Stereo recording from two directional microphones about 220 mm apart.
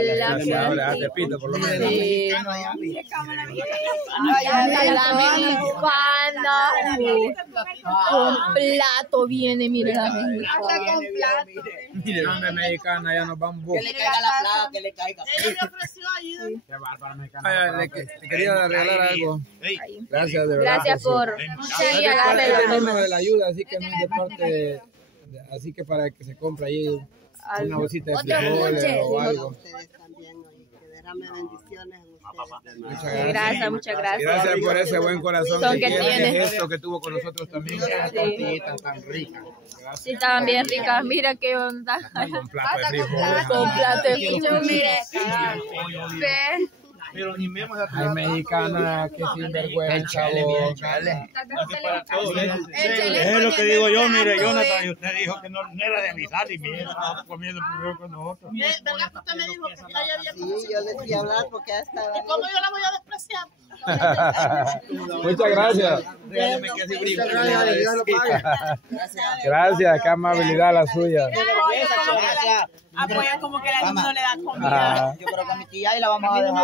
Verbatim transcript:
La que ahora repito, por lo menos. Sí. Cuando con plato viene, mire la mexicana. Mire, donde mexicana ya nos vamos. Que le caiga la plata, que le caiga. Ella le ofreció ayuda. Qué bárbara mexicana. Le quería regalar algo. Gracias, de verdad. Gracias por. Es de la ayuda, así que no es de parte, así que para que se compre ahí una bolsita de frijoles o algo. Ustedes también, que derrame bendiciones en ustedes. Muchas gracias. Gracias, muchas gracias. Gracias por ese buen corazón que, que tiene, esto que tuvo con nosotros también. Esas tortillitas tan ricas. Gracias. Sí, estaban bien ricas. Mira qué onda. Con plato de frijoles. Con plato de frijoles. Mire. Pero ni menos hay mexicana que sin vergüenza. Es lo que digo yo, mire, Jonathan, y usted dijo que no era de avisar y mire, estaba comiendo primero con nosotros. ¿Verdad que usted me dijo que ya había comido? Sí, yo decía hablar porque estaba. ¿Y cómo yo la voy a despreciar? Muchas gracias. Gracias, qué amabilidad la suya. Apoyan como que la no le da comida. Yo creo que a mi tía y la vamos a dejar.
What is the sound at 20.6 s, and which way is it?
Speech, 5° right (ahead or behind).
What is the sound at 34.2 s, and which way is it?
Speech, 50° right (ahead or behind).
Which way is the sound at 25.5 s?
45° right (ahead or behind).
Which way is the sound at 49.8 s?
50° right (ahead or behind).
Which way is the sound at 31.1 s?
15° left (ahead or behind).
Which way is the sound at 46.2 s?
5° right (ahead or behind).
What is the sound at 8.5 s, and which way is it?
Speech, 25° right (ahead or behind).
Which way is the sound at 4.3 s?
5° right (ahead or behind).